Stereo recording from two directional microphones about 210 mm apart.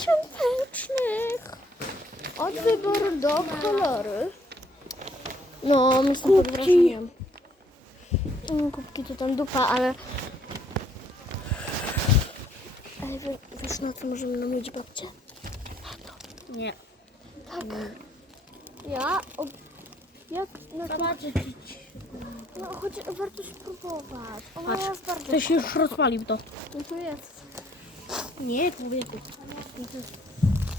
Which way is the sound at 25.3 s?
40° left (ahead or behind).